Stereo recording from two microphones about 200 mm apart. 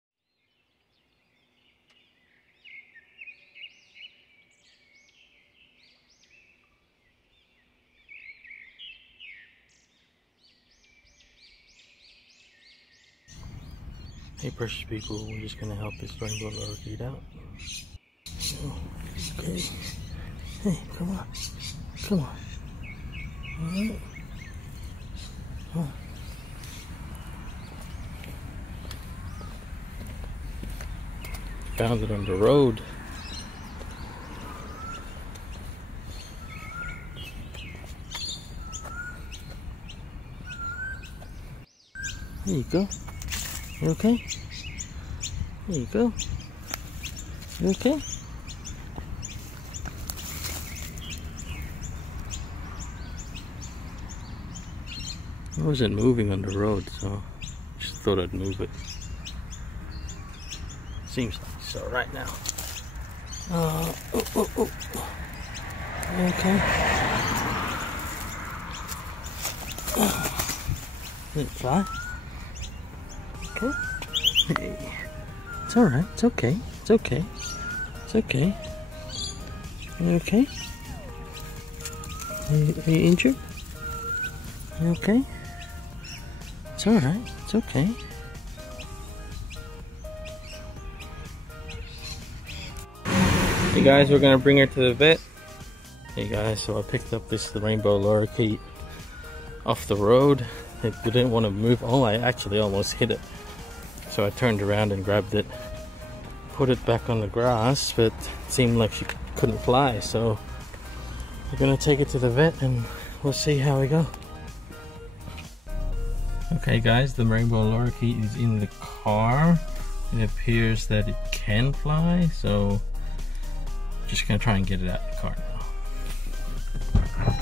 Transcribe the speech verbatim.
Hey precious people, we're just gonna help this rainbow lorikeet out. Okay. Hey, come on. Come on. Alright. Huh. Found it on the road. There you go. You okay? There you go. You okay? I wasn't moving on the road, so just thought I'd move it. Seems like so right now. Uh, oh, oh, oh. You okay? Did it fly? Okay. Hey. It's alright, it's okay, it's okay, it's okay. Are you okay? Are you, are you injured? Are you okay? It's alright, it's okay. Hey guys, we're gonna bring her to the vet. Hey guys, so I picked up this the rainbow lorikeet off the road. It didn't want to move. Oh, I actually almost hit it. So I turned around and grabbed it, put it back on the grass, but it seemed like she couldn't fly. So we're gonna take it to the vet and we'll see how we go. Okay guys, the rainbow lorikeet is in the car. It appears that it can fly, so just gonna try and get it out of the car now.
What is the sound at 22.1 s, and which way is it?
Speech, 5° left (ahead or behind).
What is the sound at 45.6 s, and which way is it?
Speech, 20° left (ahead or behind).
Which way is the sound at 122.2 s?
Centre (ahead or behind).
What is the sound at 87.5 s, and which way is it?
Speech, 30° left (ahead or behind).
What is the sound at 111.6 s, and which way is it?
Speech, 20° left (ahead or behind).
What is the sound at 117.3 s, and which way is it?
Speech, centre (ahead or behind).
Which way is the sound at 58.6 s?
5° right (ahead or behind).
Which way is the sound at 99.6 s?
5° left (ahead or behind).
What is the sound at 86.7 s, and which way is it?
Speech, 15° left (ahead or behind).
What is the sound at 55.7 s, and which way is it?
Speech, 20° left (ahead or behind).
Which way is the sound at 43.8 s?
25° left (ahead or behind).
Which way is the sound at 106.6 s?
5° left (ahead or behind).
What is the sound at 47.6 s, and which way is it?
Speech, 25° left (ahead or behind).